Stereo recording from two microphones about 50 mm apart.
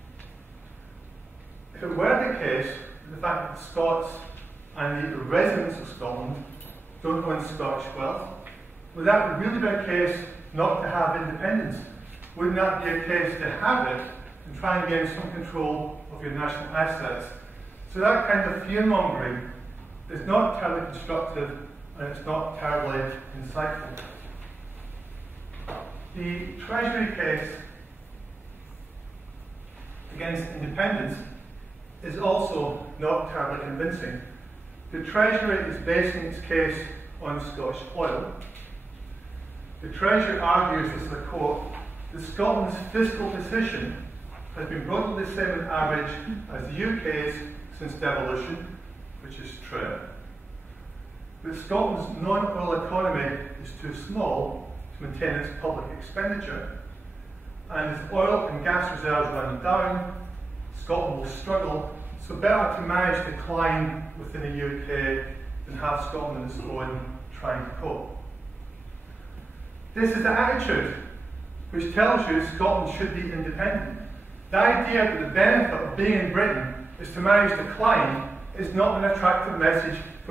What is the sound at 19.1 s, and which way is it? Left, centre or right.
A man's voice, centre.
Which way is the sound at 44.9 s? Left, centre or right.
Left.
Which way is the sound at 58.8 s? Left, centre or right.
Left.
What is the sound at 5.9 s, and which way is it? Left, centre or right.
A man's voice, left.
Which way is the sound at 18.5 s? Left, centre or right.
Left.